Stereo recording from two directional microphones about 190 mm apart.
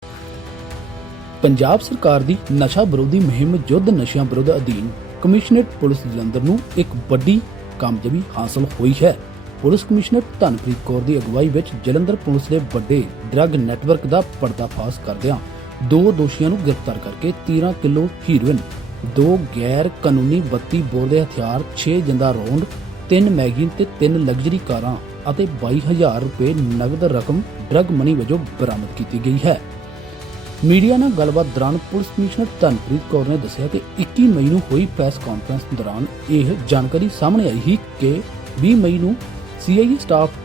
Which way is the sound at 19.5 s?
30° right (ahead or behind).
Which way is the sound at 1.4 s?
30° right (ahead or behind).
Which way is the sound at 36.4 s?
30° right (ahead or behind).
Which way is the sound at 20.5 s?
30° right (ahead or behind).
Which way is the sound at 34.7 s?
30° right (ahead or behind).